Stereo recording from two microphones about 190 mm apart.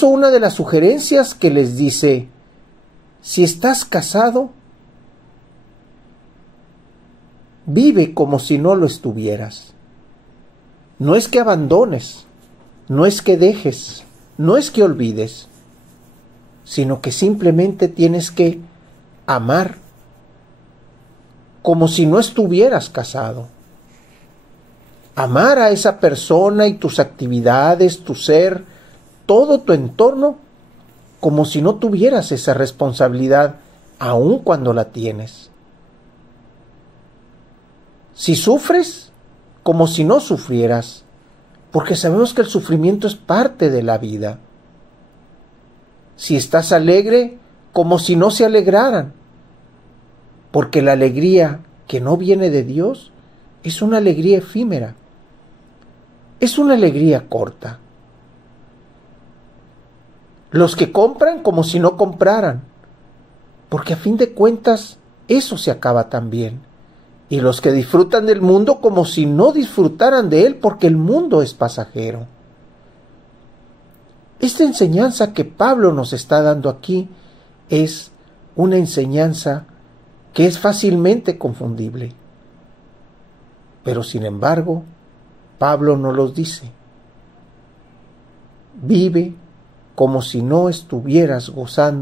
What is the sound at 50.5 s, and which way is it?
Speech, 25° right (ahead or behind).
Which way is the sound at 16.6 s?
25° right (ahead or behind).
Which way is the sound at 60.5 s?
25° right (ahead or behind).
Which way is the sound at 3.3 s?
25° right (ahead or behind).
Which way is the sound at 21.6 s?
20° right (ahead or behind).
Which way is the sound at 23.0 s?
25° right (ahead or behind).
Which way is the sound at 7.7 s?
25° right (ahead or behind).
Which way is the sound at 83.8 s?
25° right (ahead or behind).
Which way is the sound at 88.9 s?
25° right (ahead or behind).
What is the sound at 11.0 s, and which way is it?
Speech, 25° right (ahead or behind).